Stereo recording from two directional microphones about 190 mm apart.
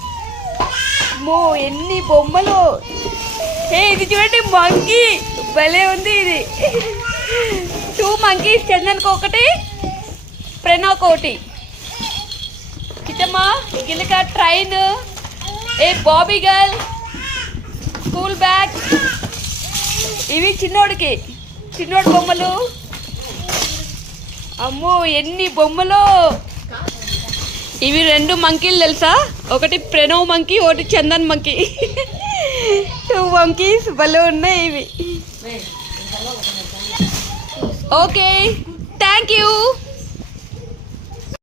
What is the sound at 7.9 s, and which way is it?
Speech, 5° left (ahead or behind).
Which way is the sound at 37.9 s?
20° right (ahead or behind).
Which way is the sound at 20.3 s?
15° left (ahead or behind).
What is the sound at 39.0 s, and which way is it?
Speech, centre (ahead or behind).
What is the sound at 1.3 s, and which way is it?
Speech, 15° right (ahead or behind).